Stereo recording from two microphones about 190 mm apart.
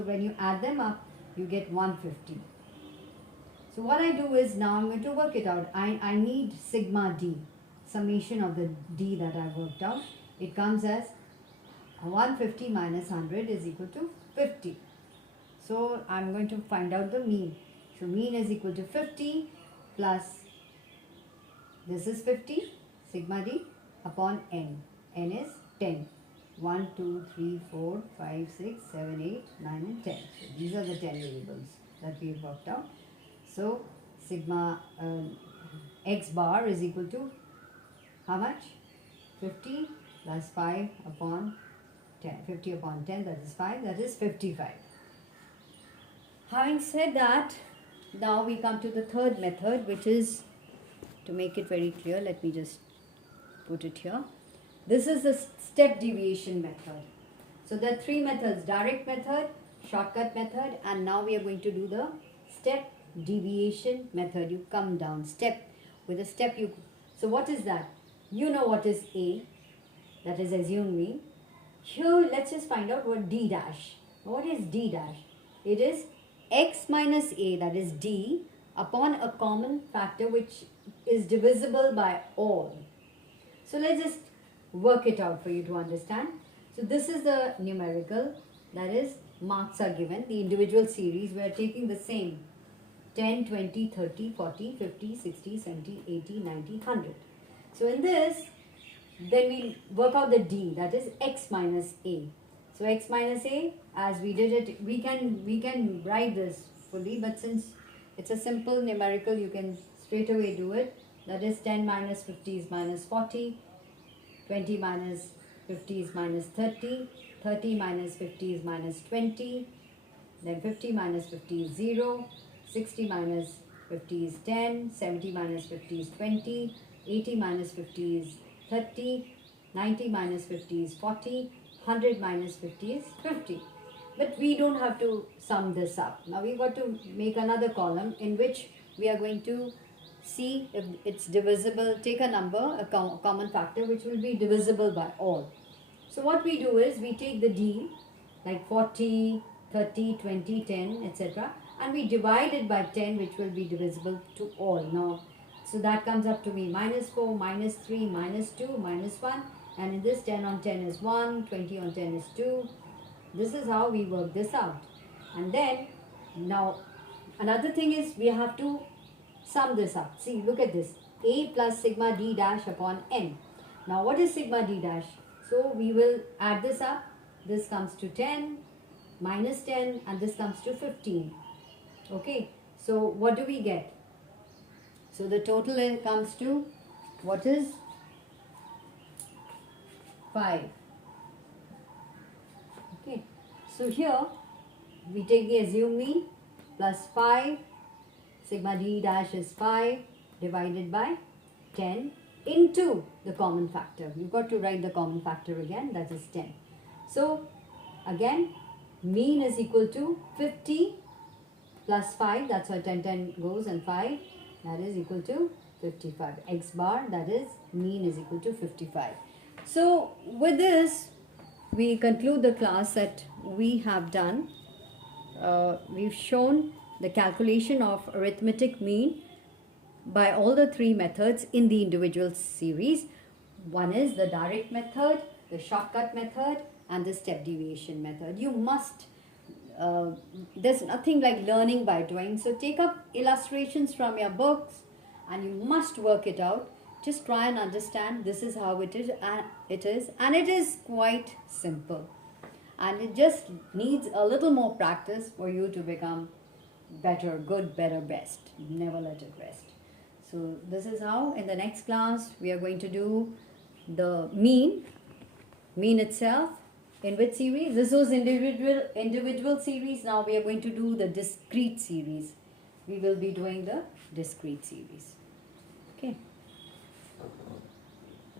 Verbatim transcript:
When you add them up, you get one hundred fifty. So what I do is now I'm going to work it out. I, I need sigma d, summation of the d that I worked out. It comes as one hundred fifty minus one hundred is equal to fifty. So I'm going to find out the mean. So mean is equal to fifty plus, this is fifty, sigma d upon n. n is ten. one, two, three, four, five, six, seven, eight, nine and ten. So these are the ten variables that we have worked out. So sigma uh, x bar is equal to how much? fifty plus five upon ten. fifty upon ten, that is five, that is fifty-five. Having said that, now we come to the third method, which is, to make it very clear, let me just put it here. This is the step deviation method. So there are three methods: direct method, shortcut method, and now we are going to do the step deviation method. You come down step with a step. You so what is that? You know what is A, that is assumed mean. Here let's just find out what D dash. What is D dash? It is x minus A, that is D, upon a common factor which is divisible by all. So let's just work it out for you to understand. So this is the numerical, that is marks are given. The individual series, we are taking the same ten, twenty, thirty, forty, fifty, sixty, seventy, eighty, ninety, one hundred. So in this, then we work out the D, that is x minus A. So x minus A, as we did it, we can we can write this fully, but since it's a simple numerical, you can straight away do it. That is ten minus fifty is minus forty, twenty minus fifty is minus thirty, thirty minus fifty is minus twenty, then fifty minus fifty is zero, sixty minus fifty is ten, seventy minus fifty is twenty, eighty minus fifty is thirty, ninety minus fifty is forty, one hundred minus fifty is fifty. But we don't have to sum this up. Now we've got to make another column in which we are going to see if it's divisible. Take a number, a com common factor which will be divisible by all. So what we do is we take the D, like forty, thirty, twenty, ten, et cetera, and we divide it by ten, which will be divisible to all. Now, so that comes up to me minus four, minus three, minus two, minus one, and in this ten on ten is one, twenty on ten is two. This is how we work this out. And then, now, another thing is we have to sum this up. See, look at this. A plus sigma D dash upon N. Now, what is sigma D dash? So, we will add this up. This comes to ten, minus ten, and this comes to fifteen. Okay. So, what do we get? So, the total comes to, what is? five. Okay. So, here, we take the assumed mean plus five. Sigma D dash is five divided by ten into the common factor. You've got to write the common factor again, that is ten. So, again, mean is equal to fifty plus five, that's why ten, ten goes, and five, that is equal to fifty-five. X bar, that is mean is equal to fifty-five. So, with this, we conclude the class that we have done. Uh, we've shown the calculation of arithmetic mean by all the three methods in the individual series. One is the direct method, the shortcut method, and the step deviation method. You must, uh, there's nothing like learning by doing. So take up illustrations from your books and you must work it out. Just try and understand this is how it is, and it is, and it is quite simple. And it just needs a little more practice for you to become better, good, better, best. Never let it rest. So this is how in the next class we are going to do the mean, mean itself. In which series? This was individual, individual series. Now we are going to do the discrete series. We will be doing the discrete series. Okay.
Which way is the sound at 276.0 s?
35° right (ahead or behind).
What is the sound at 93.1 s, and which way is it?
A woman's voice, 30° right (ahead or behind).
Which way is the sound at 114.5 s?
30° right (ahead or behind).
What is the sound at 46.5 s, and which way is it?
A woman's voice, 40° right (ahead or behind).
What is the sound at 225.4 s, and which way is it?
A woman's voice, 45° right (ahead or behind).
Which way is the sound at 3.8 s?
35° right (ahead or behind).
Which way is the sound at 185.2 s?
35° right (ahead or behind).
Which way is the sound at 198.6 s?
30° right (ahead or behind).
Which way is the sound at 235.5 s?
30° right (ahead or behind).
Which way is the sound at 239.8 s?
40° right (ahead or behind).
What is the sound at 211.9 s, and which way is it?
A woman's voice, 25° right (ahead or behind).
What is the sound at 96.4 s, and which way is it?
A woman's voice, 30° right (ahead or behind).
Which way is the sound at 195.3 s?
30° right (ahead or behind).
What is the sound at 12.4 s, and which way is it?
A woman's voice, 35° right (ahead or behind).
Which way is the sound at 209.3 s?
30° right (ahead or behind).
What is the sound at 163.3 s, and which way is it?
A woman's voice, 30° right (ahead or behind).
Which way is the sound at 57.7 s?
30° right (ahead or behind).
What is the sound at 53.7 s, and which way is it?
A woman's voice, 40° right (ahead or behind).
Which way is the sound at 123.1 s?
30° right (ahead or behind).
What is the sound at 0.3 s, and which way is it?
A woman's voice, 40° right (ahead or behind).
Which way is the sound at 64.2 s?
35° right (ahead or behind).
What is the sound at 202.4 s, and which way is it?
Speech, 30° right (ahead or behind).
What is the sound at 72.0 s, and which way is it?
A woman's voice, 35° right (ahead or behind).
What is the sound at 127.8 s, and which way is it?
Speech, 35° right (ahead or behind).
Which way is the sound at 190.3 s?
25° right (ahead or behind).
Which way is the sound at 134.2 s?
35° right (ahead or behind).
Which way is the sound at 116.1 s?
30° right (ahead or behind).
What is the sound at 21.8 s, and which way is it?
A woman's voice, 35° right (ahead or behind).